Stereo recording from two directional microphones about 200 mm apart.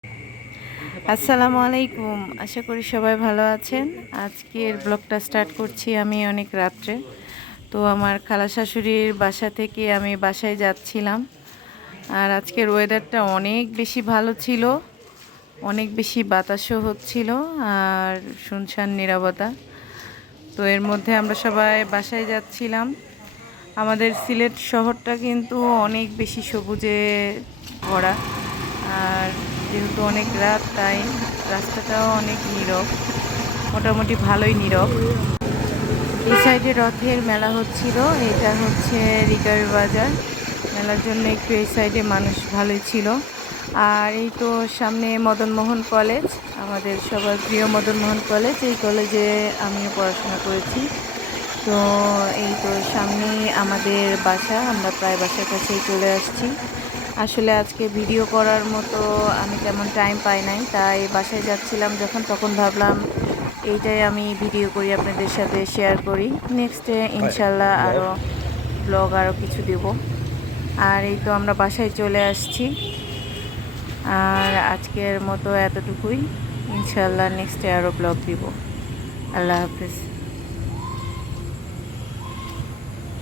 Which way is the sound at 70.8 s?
15° left (ahead or behind).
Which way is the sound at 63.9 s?
15° left (ahead or behind).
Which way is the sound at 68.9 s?
15° left (ahead or behind).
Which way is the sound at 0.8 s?
25° left (ahead or behind).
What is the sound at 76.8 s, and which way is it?
A woman's voice, 10° left (ahead or behind).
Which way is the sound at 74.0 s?
10° left (ahead or behind).